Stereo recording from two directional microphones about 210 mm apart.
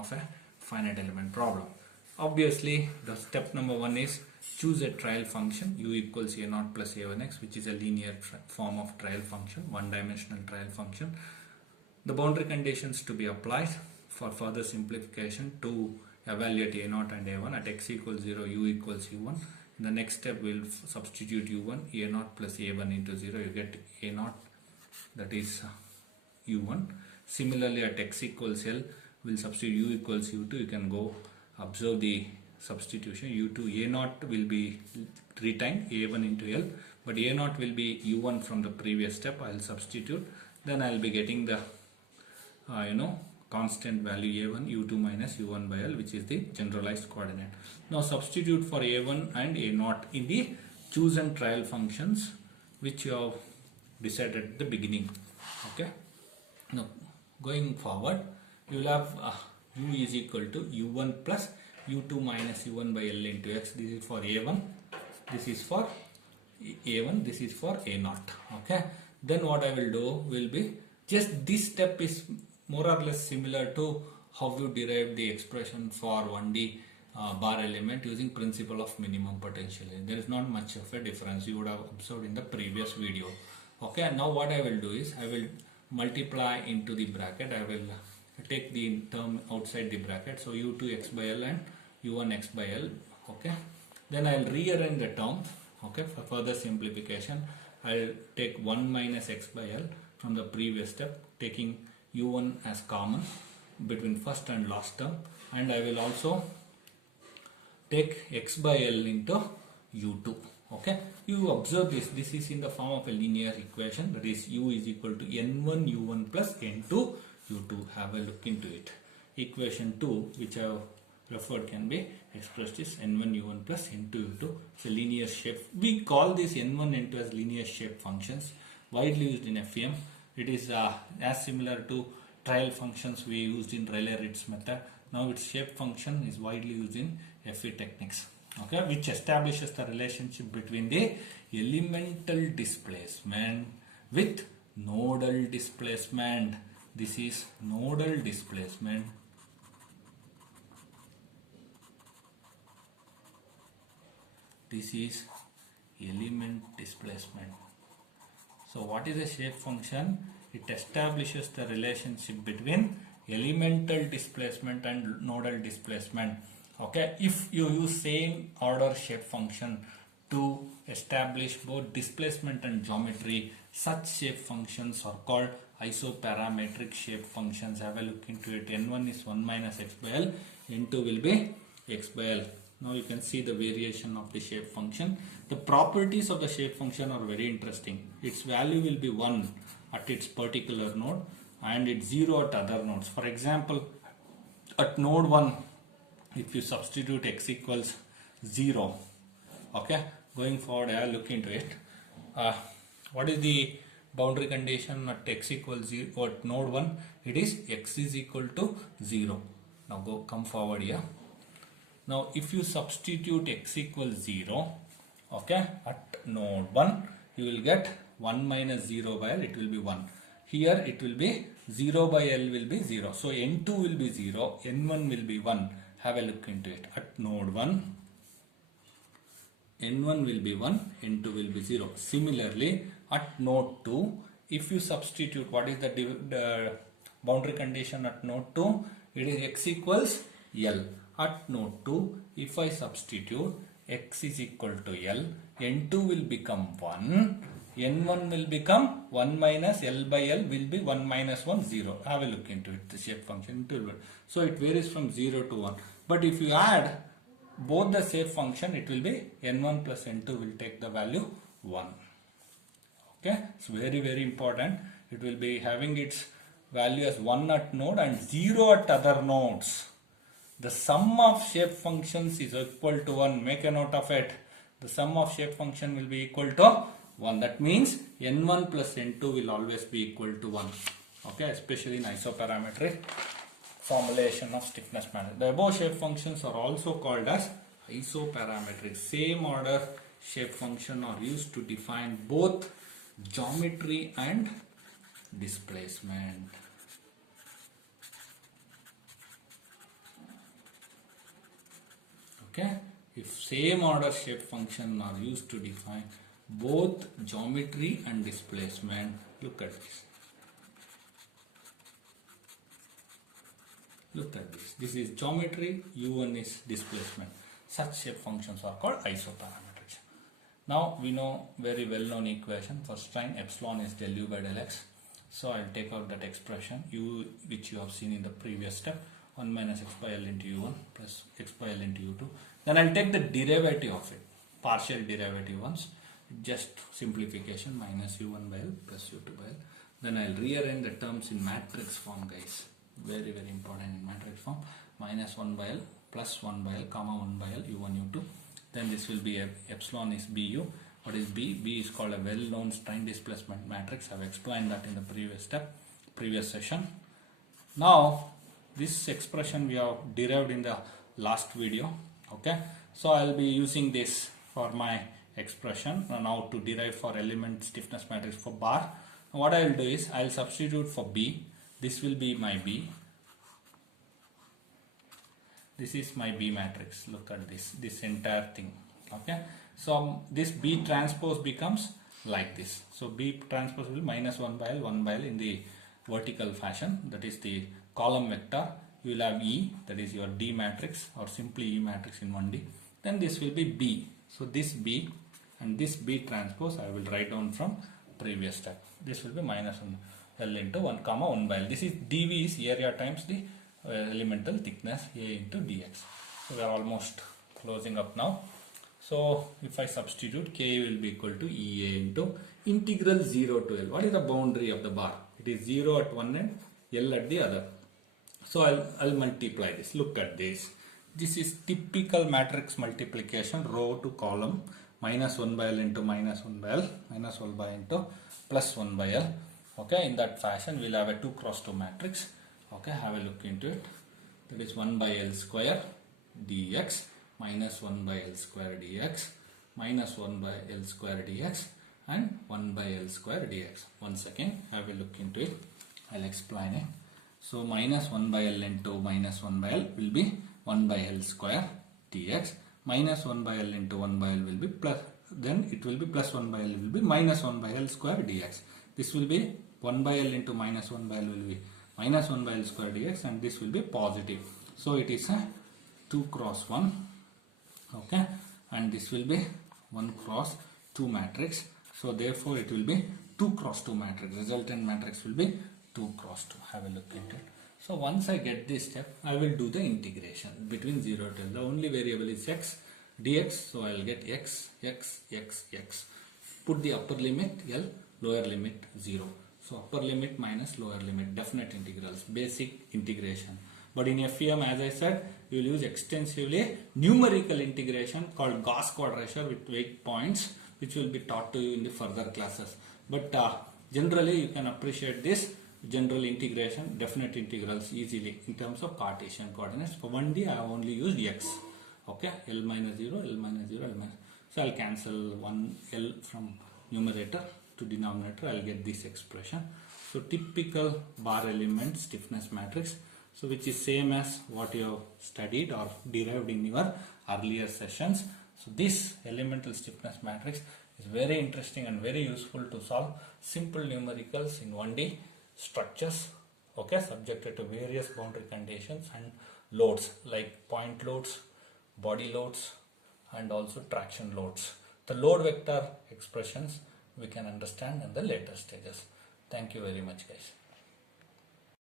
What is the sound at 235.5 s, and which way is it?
Speech, 35° left (ahead or behind).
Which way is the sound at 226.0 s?
30° left (ahead or behind).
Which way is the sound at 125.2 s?
35° left (ahead or behind).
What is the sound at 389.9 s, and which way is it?
Speech, 30° left (ahead or behind).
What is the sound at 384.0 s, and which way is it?
Speech, 30° left (ahead or behind).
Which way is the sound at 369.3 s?
30° left (ahead or behind).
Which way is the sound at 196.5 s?
35° left (ahead or behind).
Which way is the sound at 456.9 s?
20° left (ahead or behind).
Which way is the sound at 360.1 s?
25° left (ahead or behind).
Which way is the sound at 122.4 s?
30° left (ahead or behind).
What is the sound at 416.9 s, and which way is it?
Speech, 25° left (ahead or behind).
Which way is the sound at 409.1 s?
30° left (ahead or behind).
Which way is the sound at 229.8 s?
25° left (ahead or behind).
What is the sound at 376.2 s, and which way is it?
Speech, 30° left (ahead or behind).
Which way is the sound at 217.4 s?
30° left (ahead or behind).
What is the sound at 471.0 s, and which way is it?
Speech, 20° left (ahead or behind).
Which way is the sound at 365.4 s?
25° left (ahead or behind).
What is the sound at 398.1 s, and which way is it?
Speech, 25° left (ahead or behind).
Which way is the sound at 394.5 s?
25° left (ahead or behind).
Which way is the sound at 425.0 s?
20° left (ahead or behind).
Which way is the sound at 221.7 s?
25° left (ahead or behind).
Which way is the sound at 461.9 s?
20° left (ahead or behind).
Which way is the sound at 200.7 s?
40° left (ahead or behind).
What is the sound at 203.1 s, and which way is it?
Speech, 25° left (ahead or behind).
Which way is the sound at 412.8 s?
20° left (ahead or behind).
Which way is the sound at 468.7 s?
20° left (ahead or behind).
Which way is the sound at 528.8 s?
30° left (ahead or behind).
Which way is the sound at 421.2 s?
25° left (ahead or behind).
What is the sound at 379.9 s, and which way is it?
Speech, 25° left (ahead or behind).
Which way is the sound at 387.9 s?
30° left (ahead or behind).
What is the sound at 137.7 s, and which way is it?
Speech, 35° left (ahead or behind).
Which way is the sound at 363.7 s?
25° left (ahead or behind).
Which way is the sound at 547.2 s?
25° left (ahead or behind).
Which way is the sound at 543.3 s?
25° left (ahead or behind).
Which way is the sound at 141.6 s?
35° left (ahead or behind).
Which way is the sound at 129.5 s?
30° left (ahead or behind).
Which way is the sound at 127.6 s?
30° left (ahead or behind).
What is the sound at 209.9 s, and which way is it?
Speech, 25° left (ahead or behind).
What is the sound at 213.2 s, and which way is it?
Speech, 30° left (ahead or behind).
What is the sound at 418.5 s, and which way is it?
Speech, 25° left (ahead or behind).